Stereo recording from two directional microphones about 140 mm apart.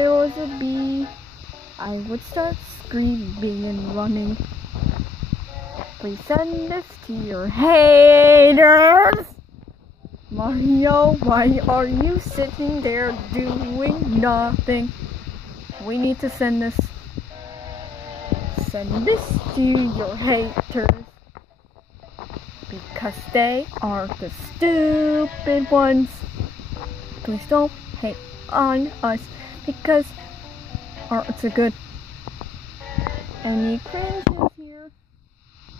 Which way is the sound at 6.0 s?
25° right (ahead or behind).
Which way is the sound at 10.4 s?
25° right (ahead or behind).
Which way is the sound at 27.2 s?
15° right (ahead or behind).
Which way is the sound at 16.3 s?
15° right (ahead or behind).